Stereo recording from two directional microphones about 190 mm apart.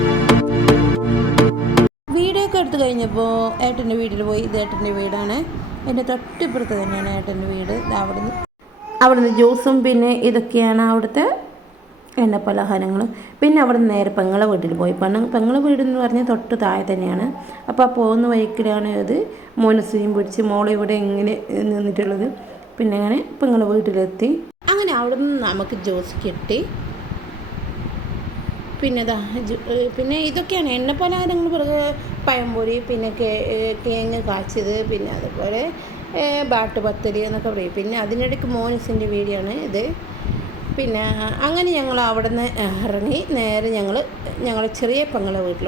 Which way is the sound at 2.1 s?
25° right (ahead or behind).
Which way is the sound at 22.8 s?
10° right (ahead or behind).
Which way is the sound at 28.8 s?
25° right (ahead or behind).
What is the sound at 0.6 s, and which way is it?
Music, centre (ahead or behind).